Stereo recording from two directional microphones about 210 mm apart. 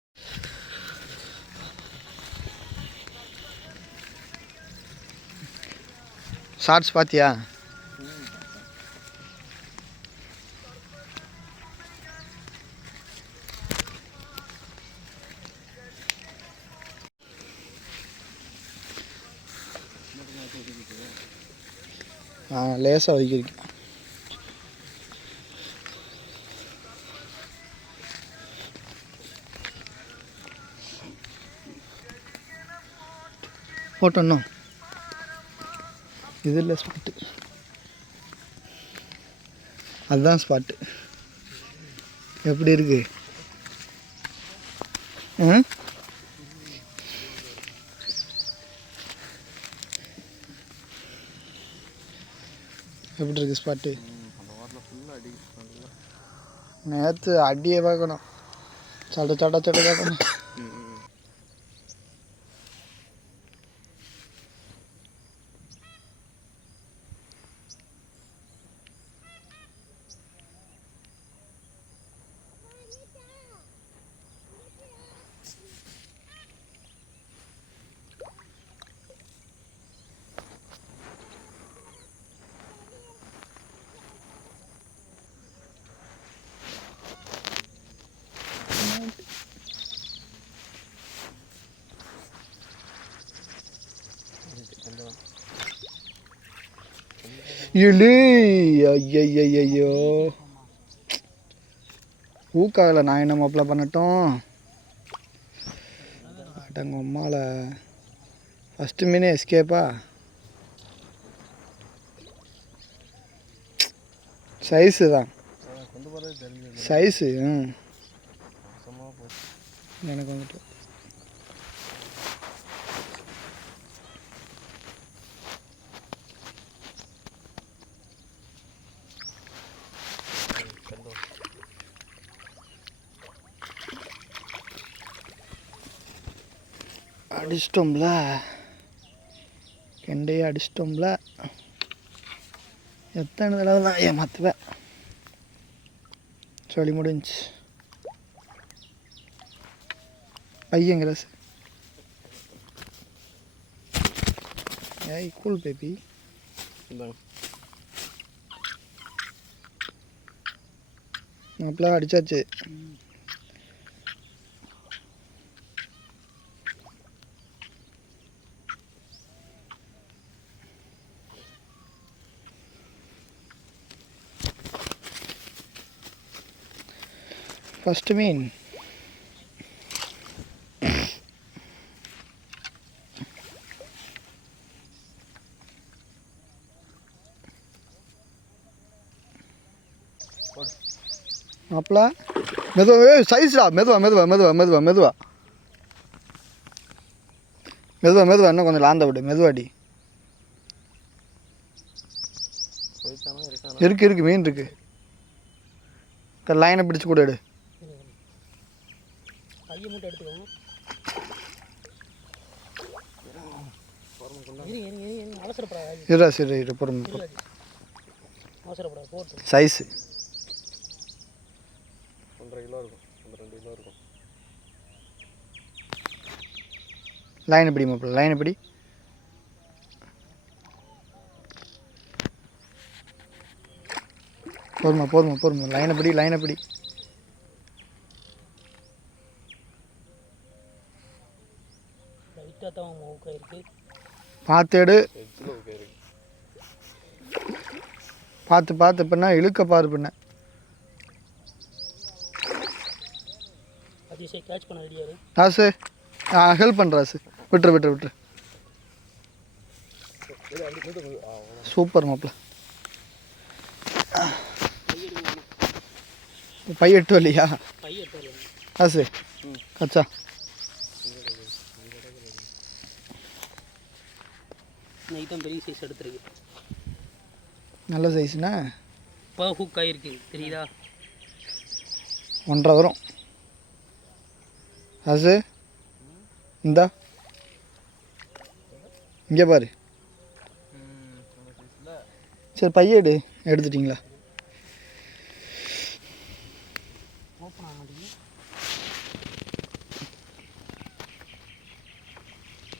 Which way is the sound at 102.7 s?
50° right (ahead or behind).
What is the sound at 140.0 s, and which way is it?
Speech, 45° right (ahead or behind).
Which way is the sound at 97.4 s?
55° right (ahead or behind).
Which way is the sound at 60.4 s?
5° right (ahead or behind).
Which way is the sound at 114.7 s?
35° right (ahead or behind).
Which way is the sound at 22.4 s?
20° right (ahead or behind).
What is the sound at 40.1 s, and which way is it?
Speech, 45° right (ahead or behind).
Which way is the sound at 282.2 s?
45° right (ahead or behind).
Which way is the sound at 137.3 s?
35° right (ahead or behind).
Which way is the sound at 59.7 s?
5° right (ahead or behind).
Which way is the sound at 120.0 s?
50° right (ahead or behind).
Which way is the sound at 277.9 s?
55° right (ahead or behind).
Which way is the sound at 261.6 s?
50° right (ahead or behind).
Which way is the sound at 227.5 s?
40° right (ahead or behind).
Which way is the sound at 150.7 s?
50° right (ahead or behind).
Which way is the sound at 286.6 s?
60° right (ahead or behind).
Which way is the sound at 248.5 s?
50° right (ahead or behind).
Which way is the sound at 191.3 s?
45° right (ahead or behind).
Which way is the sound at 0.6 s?
25° right (ahead or behind).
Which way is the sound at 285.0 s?
60° right (ahead or behind).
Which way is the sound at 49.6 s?
55° left (ahead or behind).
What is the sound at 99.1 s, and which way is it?
Speech, 45° right (ahead or behind).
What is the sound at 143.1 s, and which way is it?
Speech, 50° right (ahead or behind).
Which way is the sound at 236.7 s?
60° right (ahead or behind).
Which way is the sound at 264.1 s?
50° right (ahead or behind).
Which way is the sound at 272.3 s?
90° right.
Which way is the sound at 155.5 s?
45° right (ahead or behind).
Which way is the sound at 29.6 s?
10° right (ahead or behind).